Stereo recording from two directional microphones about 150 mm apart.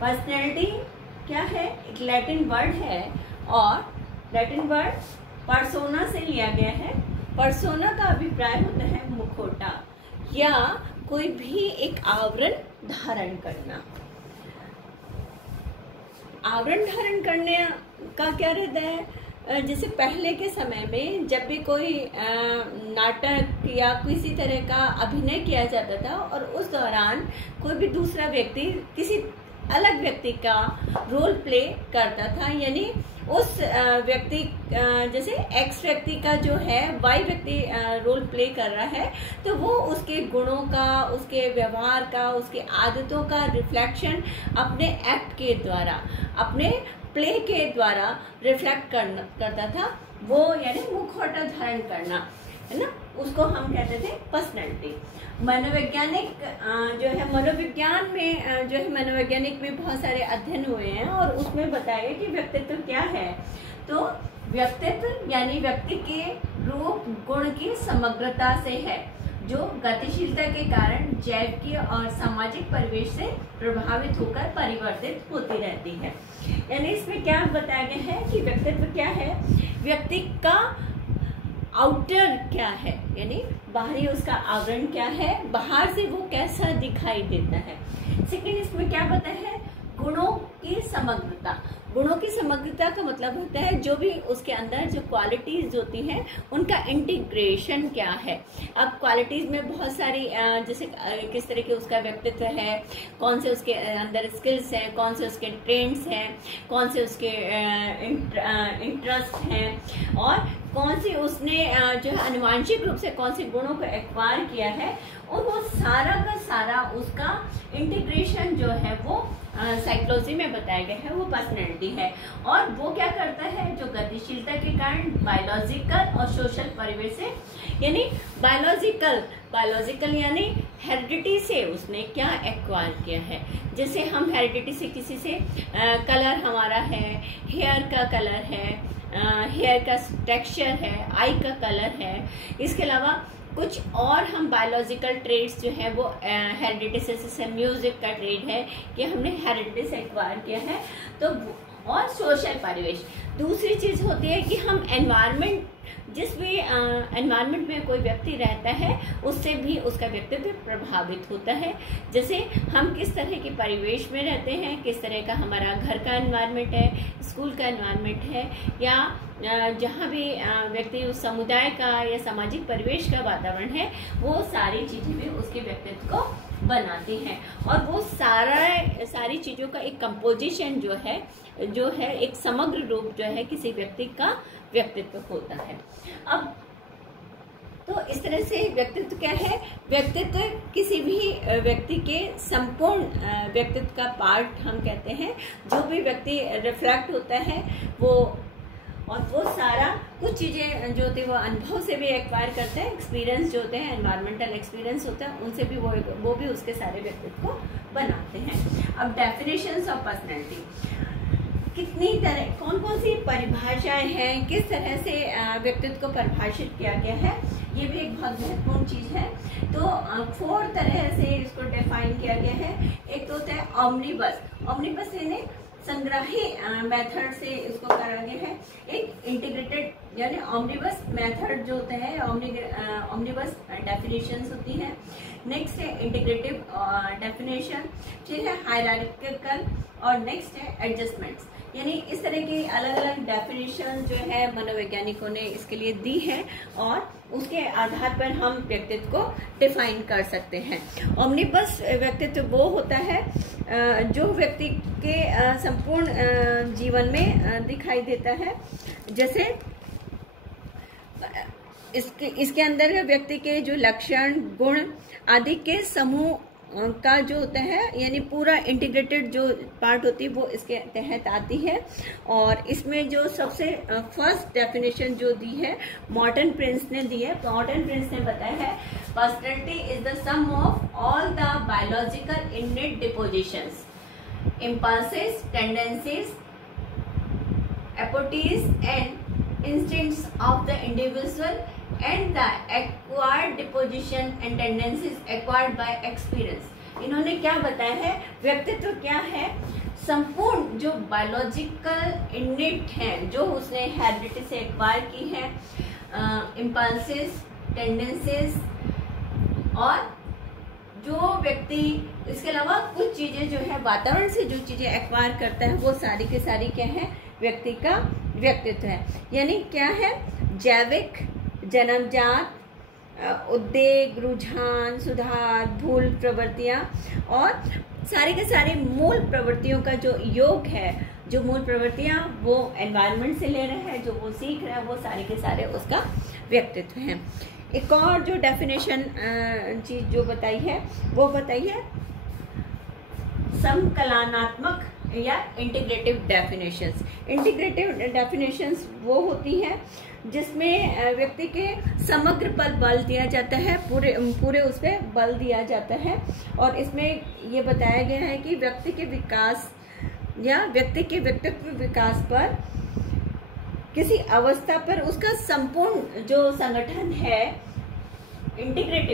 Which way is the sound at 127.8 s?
50° right (ahead or behind).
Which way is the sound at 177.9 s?
50° right (ahead or behind).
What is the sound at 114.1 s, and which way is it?
A woman's voice, 10° right (ahead or behind).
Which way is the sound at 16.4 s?
45° right (ahead or behind).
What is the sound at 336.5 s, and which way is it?
A woman's voice, 75° right (ahead or behind).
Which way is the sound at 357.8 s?
90° right.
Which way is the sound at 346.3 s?
75° right (ahead or behind).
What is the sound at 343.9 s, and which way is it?
Speech, 15° right (ahead or behind).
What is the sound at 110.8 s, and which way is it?
A woman's voice, 45° right (ahead or behind).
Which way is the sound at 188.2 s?
50° right (ahead or behind).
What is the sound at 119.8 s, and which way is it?
A woman's voice, 45° right (ahead or behind).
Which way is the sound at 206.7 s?
55° right (ahead or behind).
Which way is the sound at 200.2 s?
65° right (ahead or behind).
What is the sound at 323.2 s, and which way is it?
A woman's voice, 70° right (ahead or behind).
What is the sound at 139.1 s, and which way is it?
A woman's voice, 50° right (ahead or behind).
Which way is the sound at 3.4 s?
35° right (ahead or behind).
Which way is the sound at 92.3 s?
45° right (ahead or behind).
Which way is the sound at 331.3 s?
85° right.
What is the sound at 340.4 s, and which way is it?
A woman's voice, 60° right (ahead or behind).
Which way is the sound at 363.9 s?
75° right (ahead or behind).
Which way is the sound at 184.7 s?
50° right (ahead or behind).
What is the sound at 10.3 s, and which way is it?
A woman's voice, 40° right (ahead or behind).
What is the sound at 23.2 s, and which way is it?
A woman's voice, 35° right (ahead or behind).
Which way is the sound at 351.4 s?
75° right (ahead or behind).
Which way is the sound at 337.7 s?
70° right (ahead or behind).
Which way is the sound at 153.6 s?
55° right (ahead or behind).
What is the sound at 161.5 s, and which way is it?
A woman's voice, 50° right (ahead or behind).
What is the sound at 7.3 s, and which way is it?
A woman's voice, 45° right (ahead or behind).